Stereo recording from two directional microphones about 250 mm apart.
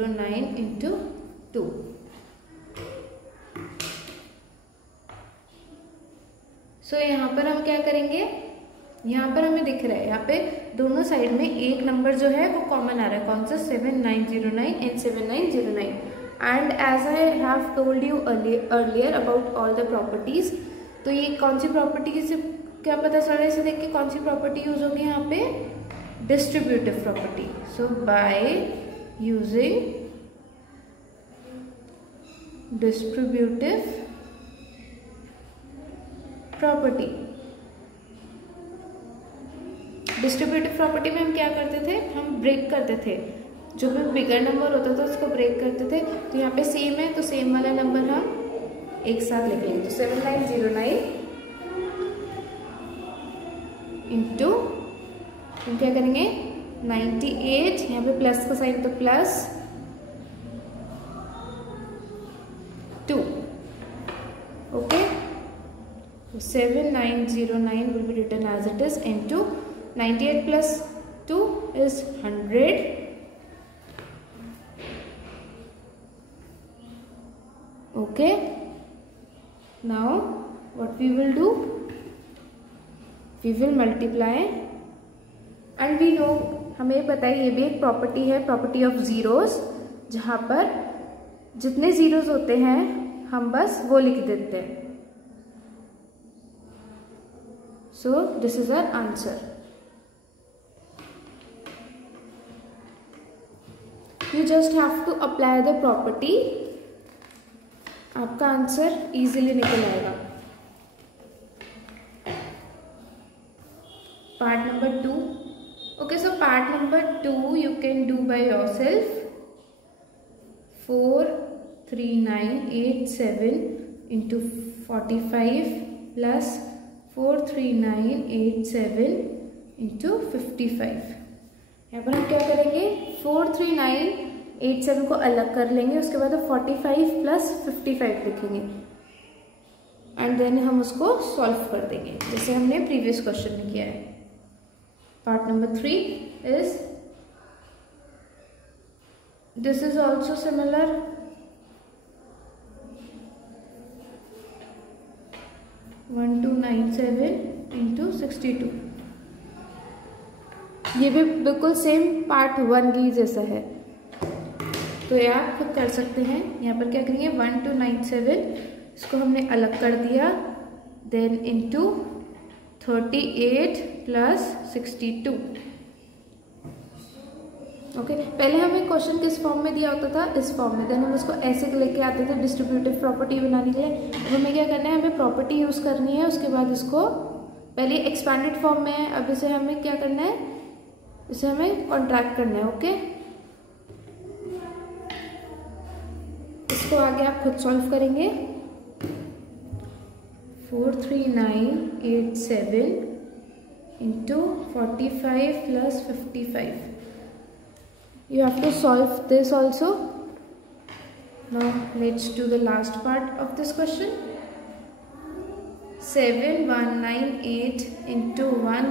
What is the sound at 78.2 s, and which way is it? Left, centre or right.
A woman's voice, right.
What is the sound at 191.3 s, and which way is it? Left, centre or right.
A woman's voice, centre.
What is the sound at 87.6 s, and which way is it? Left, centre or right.
A woman's voice, centre.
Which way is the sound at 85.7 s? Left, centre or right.
Centre.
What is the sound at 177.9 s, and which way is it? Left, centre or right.
A woman's voice, centre.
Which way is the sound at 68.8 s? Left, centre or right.
Right.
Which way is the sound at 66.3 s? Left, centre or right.
Right.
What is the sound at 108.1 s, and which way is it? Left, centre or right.
A woman's voice, right.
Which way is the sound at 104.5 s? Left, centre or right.
Centre.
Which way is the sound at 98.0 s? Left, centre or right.
Right.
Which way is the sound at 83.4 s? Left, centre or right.
Right.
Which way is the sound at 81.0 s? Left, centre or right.
Right.